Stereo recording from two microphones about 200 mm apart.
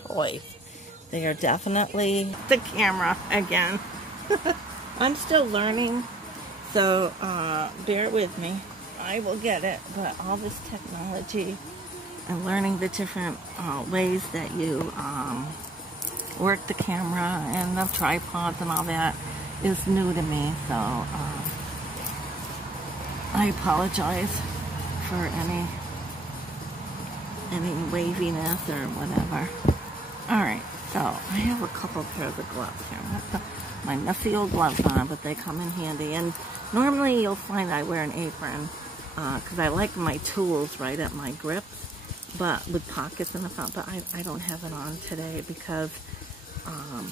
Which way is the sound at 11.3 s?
40° right (ahead or behind).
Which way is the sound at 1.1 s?
45° left (ahead or behind).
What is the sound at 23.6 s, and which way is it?
Speech, 5° right (ahead or behind).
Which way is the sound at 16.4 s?
10° right (ahead or behind).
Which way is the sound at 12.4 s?
5° right (ahead or behind).